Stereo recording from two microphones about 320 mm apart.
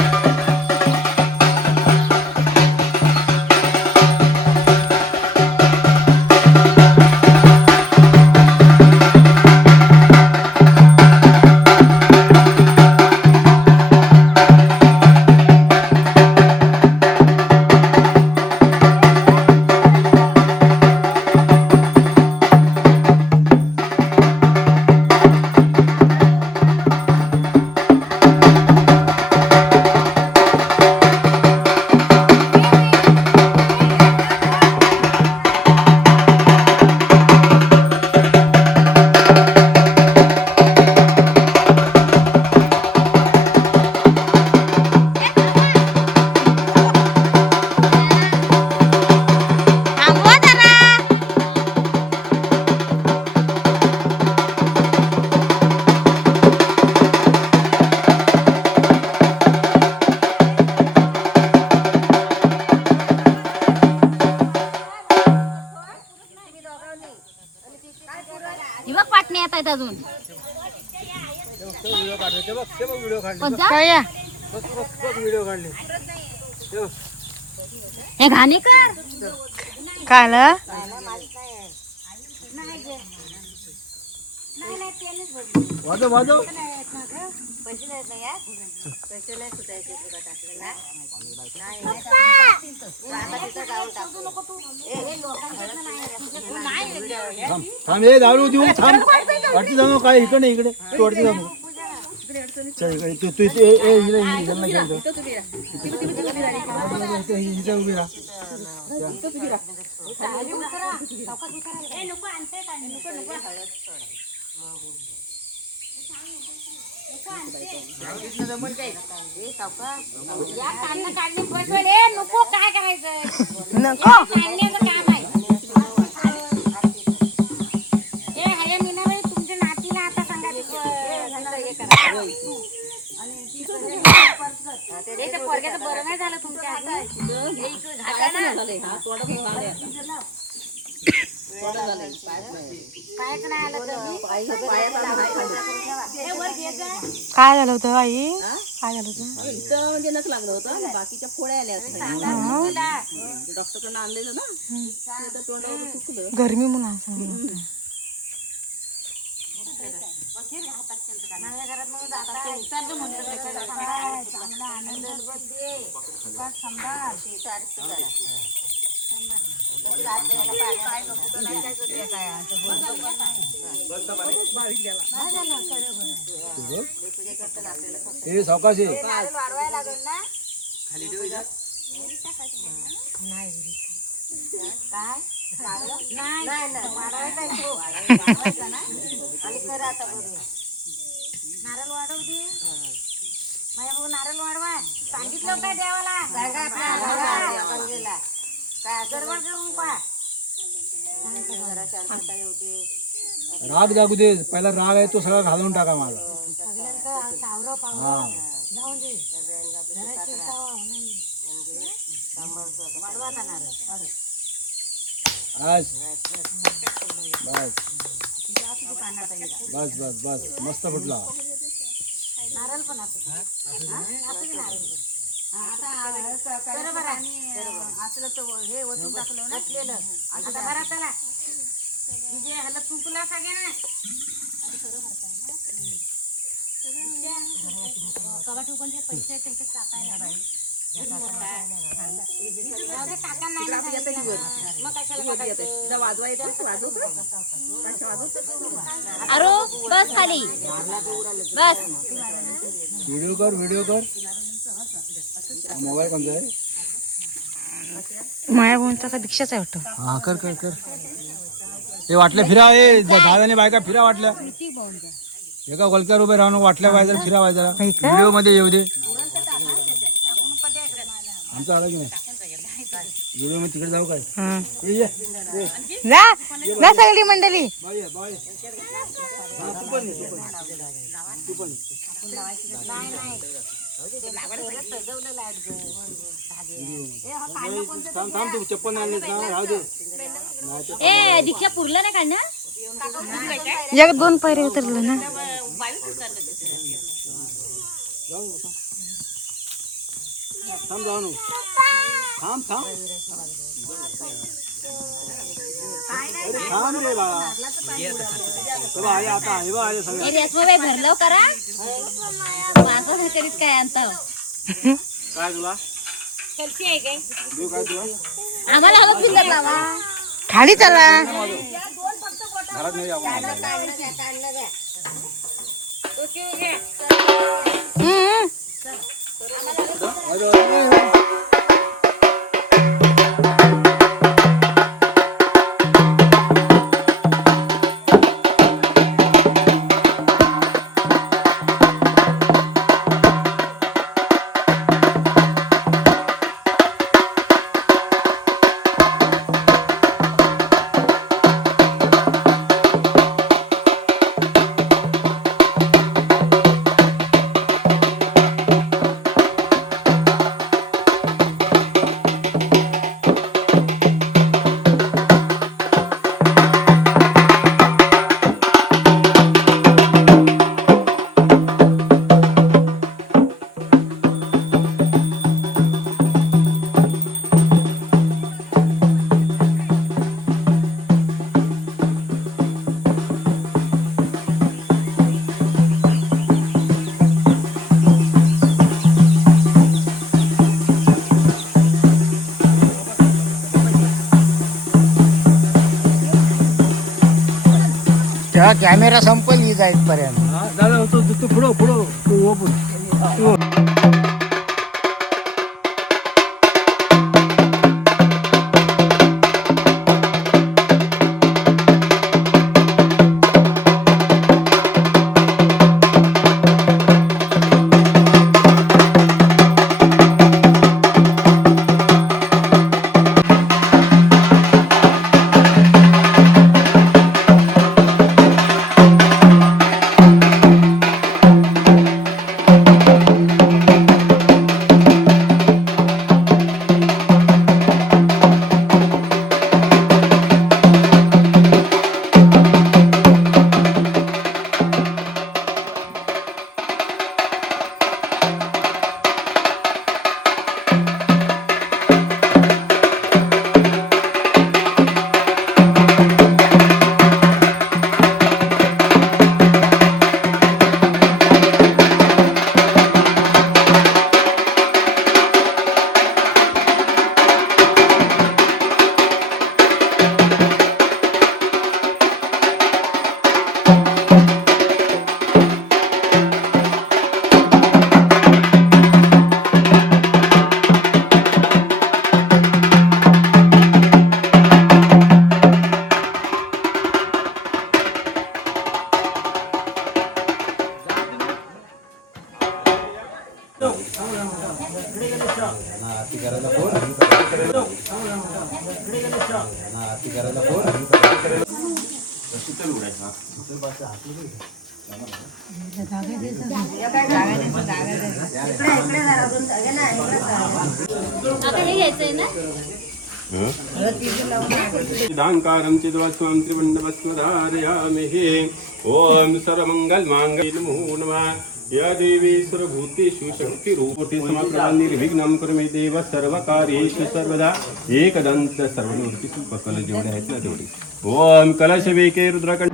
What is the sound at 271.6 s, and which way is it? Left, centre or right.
Speech, right.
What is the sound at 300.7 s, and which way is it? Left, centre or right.
Speech, centre.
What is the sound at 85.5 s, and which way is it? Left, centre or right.
Speech, centre.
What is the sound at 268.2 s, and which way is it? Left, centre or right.
Speech, centre.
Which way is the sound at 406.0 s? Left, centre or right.
Centre.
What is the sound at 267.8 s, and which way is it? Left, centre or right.
Speech, centre.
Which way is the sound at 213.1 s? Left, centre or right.
Centre.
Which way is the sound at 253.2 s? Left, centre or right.
Right.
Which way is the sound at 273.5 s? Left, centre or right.
Right.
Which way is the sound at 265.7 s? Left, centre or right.
Centre.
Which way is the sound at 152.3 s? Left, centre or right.
Centre.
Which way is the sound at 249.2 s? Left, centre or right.
Centre.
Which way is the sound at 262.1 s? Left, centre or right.
Centre.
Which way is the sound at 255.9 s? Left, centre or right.
Right.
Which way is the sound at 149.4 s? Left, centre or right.
Right.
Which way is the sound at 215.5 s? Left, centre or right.
Right.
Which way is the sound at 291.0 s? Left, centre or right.
Centre.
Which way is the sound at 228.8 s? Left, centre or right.
Centre.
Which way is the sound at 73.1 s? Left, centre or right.
Centre.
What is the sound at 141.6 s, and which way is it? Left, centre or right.
Speech, right.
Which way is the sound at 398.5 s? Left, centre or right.
Centre.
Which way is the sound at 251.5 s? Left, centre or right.
Centre.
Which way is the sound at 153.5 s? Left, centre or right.
Right.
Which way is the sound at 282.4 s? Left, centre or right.
Centre.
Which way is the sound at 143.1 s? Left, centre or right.
Centre.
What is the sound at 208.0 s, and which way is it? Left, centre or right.
Speech, right.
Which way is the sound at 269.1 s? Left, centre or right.
Centre.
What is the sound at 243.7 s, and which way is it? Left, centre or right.
Speech, right.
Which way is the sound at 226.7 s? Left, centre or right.
Centre.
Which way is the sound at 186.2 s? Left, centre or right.
Centre.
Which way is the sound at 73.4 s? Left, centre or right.
Centre.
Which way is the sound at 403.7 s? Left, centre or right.
Centre.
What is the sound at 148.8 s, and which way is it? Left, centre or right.
Speech, centre.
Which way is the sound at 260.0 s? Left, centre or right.
Centre.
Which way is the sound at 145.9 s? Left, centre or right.
Centre.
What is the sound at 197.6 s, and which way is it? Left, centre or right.
Speech, right.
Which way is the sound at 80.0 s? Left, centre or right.
Centre.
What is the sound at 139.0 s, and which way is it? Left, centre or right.
Speech, right.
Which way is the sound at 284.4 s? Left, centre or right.
Centre.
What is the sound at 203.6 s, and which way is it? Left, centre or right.
Speech, right.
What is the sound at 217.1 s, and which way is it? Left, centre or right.
Cricket, centre.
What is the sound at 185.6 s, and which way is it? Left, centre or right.
Speech, centre.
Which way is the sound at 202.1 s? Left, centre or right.
Right.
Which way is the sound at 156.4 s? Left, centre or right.
Centre.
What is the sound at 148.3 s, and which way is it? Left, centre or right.
Speech, right.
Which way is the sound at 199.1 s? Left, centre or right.
Centre.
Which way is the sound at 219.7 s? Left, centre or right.
Right.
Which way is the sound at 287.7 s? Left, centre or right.
Right.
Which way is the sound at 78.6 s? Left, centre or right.
Left.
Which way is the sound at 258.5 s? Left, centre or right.
Centre.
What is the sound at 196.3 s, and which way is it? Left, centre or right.
Speech, centre.